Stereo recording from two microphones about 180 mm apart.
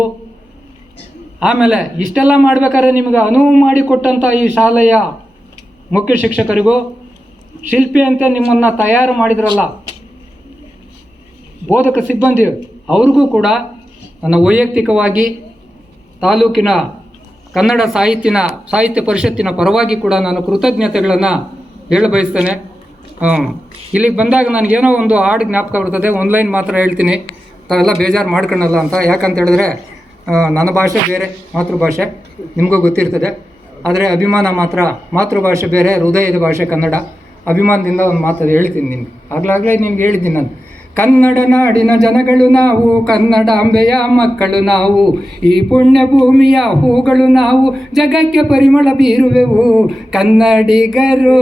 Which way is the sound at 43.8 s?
5° left (ahead or behind).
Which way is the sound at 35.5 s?
15° right (ahead or behind).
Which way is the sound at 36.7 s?
10° left (ahead or behind).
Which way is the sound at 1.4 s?
5° right (ahead or behind).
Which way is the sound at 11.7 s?
5° right (ahead or behind).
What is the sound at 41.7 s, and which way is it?
Speech, 20° right (ahead or behind).